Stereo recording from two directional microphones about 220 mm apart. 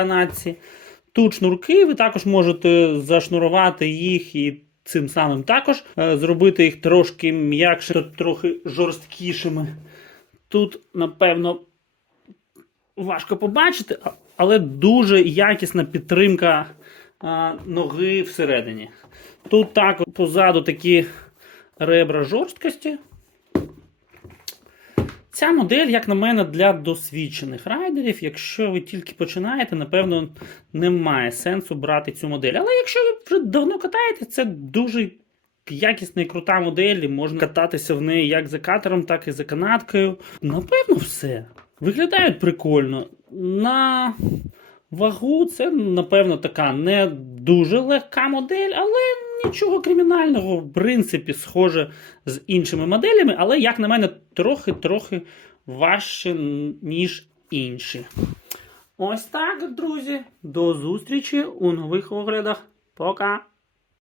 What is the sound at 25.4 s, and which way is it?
Speech, 40° left (ahead or behind).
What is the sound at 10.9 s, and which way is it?
Speech, 25° left (ahead or behind).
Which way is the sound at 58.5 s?
30° left (ahead or behind).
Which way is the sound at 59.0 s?
15° left (ahead or behind).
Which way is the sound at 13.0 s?
35° left (ahead or behind).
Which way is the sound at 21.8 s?
40° left (ahead or behind).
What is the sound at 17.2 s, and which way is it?
Speech, 50° left (ahead or behind).